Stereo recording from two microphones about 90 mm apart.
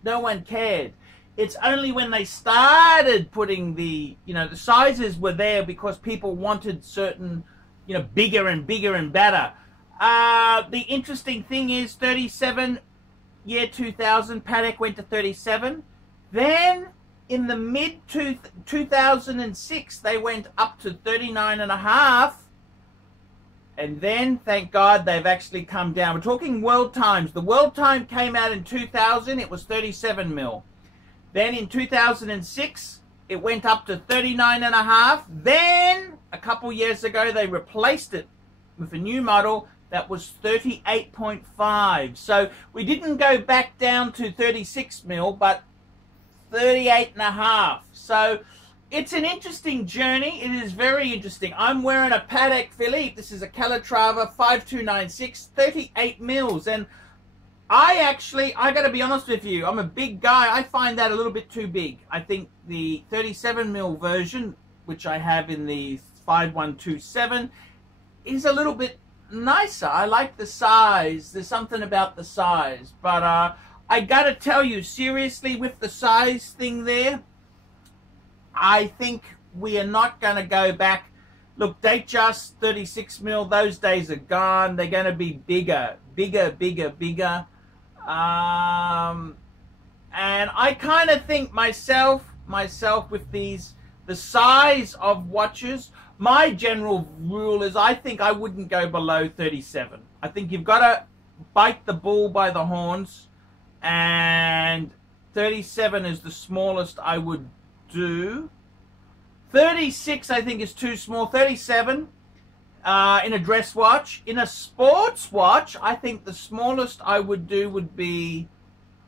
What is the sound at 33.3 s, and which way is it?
Speech, 25° right (ahead or behind).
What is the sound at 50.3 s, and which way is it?
A woman's voice, 35° right (ahead or behind).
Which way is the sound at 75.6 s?
40° right (ahead or behind).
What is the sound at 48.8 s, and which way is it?
A woman's voice, 20° right (ahead or behind).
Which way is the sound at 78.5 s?
35° right (ahead or behind).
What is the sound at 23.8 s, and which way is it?
Speech, 25° right (ahead or behind).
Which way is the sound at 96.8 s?
5° right (ahead or behind).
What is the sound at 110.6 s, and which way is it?
Speech, 15° right (ahead or behind).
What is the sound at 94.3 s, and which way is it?
Speech, 10° right (ahead or behind).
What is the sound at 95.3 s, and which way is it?
Speech, 10° right (ahead or behind).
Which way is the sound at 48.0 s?
30° right (ahead or behind).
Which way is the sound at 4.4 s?
20° right (ahead or behind).